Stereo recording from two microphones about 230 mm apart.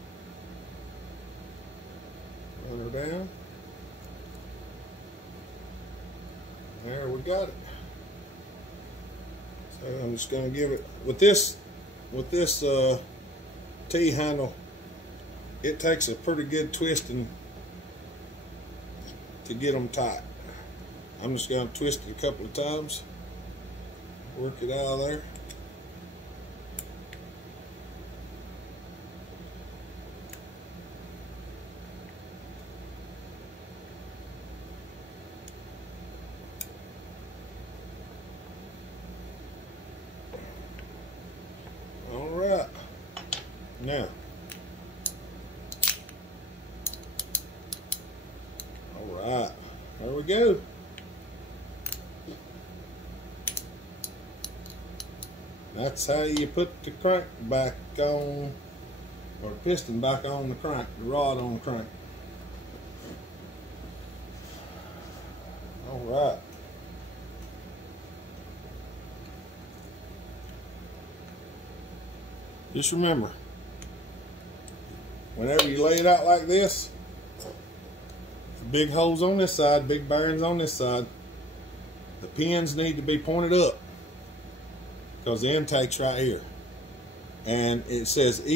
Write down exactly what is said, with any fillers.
Run her down. There, we got it. So I'm just going to give it with this with this uh, T-handle. It takes a pretty good twisting to get them tight. I'm just going to twist it a couple of times, work it out of there. All right, now all right, there we go. That's how you put the crank back on, or the piston back on the crank, the rod on the crank. All right. Just remember, whenever you lay it out like this, big holes on this side, big bearings on this side, the pins need to be pointed up, because the intake's right here, and it says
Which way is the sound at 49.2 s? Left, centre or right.
Left.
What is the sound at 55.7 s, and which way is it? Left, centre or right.
Speech, left.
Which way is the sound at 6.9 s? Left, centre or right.
Left.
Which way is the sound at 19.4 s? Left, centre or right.
Left.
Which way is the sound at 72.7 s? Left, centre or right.
Left.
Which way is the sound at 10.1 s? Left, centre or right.
Left.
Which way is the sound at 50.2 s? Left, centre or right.
Left.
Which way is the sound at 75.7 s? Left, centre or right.
Left.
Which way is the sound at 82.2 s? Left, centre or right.
Left.